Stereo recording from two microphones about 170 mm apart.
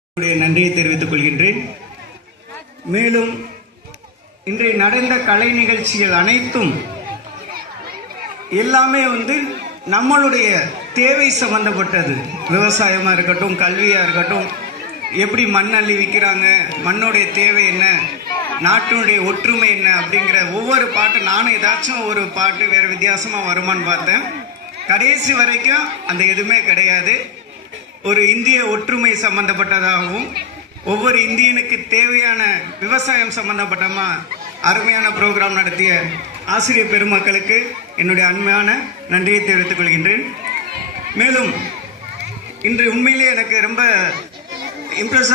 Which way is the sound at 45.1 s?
45° right (ahead or behind).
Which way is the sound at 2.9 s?
40° right (ahead or behind).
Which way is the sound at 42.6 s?
40° right (ahead or behind).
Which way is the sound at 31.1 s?
45° right (ahead or behind).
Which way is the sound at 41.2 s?
45° right (ahead or behind).